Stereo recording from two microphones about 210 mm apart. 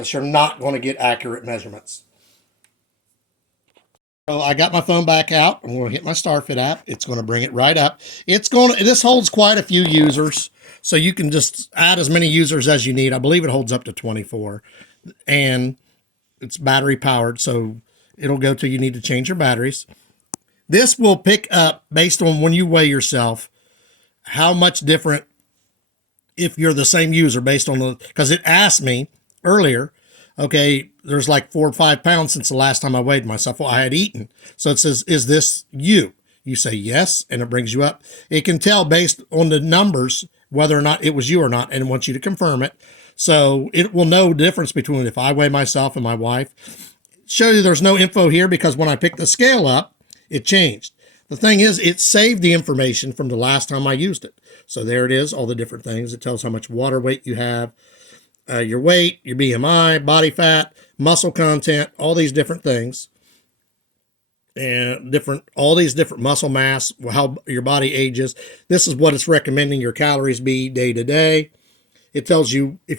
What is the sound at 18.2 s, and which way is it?
Speech, 65° left (ahead or behind).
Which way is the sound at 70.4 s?
50° left (ahead or behind).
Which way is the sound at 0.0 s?
10° left (ahead or behind).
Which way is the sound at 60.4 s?
35° left (ahead or behind).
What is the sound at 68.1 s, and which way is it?
Speech, 65° left (ahead or behind).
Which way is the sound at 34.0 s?
60° left (ahead or behind).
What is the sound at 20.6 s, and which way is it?
Speech, 40° left (ahead or behind).